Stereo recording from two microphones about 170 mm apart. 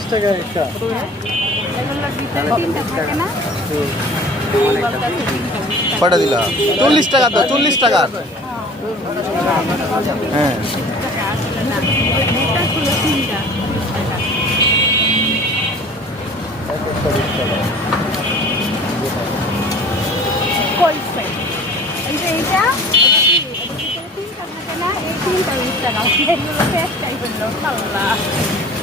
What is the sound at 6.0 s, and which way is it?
Speech, 25° right (ahead or behind).